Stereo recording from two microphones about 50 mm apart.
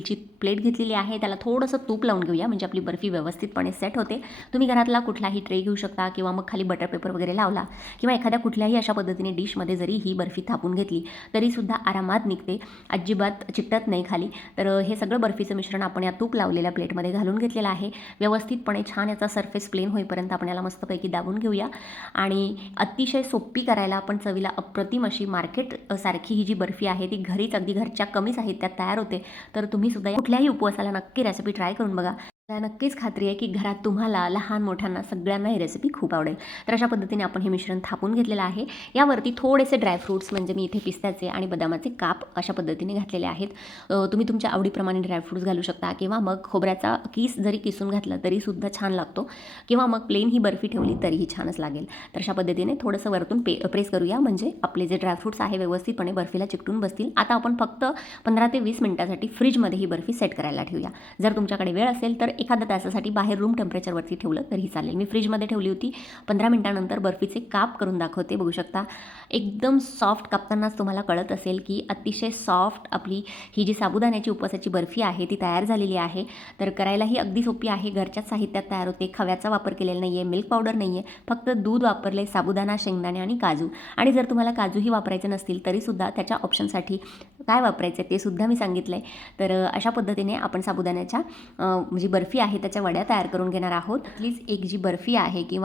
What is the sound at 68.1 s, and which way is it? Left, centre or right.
A woman's voice, left.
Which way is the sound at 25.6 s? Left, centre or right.
Left.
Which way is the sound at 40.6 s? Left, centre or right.
Centre.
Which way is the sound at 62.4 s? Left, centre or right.
Left.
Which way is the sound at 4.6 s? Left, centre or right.
Left.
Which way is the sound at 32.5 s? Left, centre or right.
Left.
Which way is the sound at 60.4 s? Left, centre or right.
Left.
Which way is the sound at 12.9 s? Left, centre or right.
Left.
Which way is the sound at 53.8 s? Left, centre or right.
Left.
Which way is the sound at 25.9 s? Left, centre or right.
Left.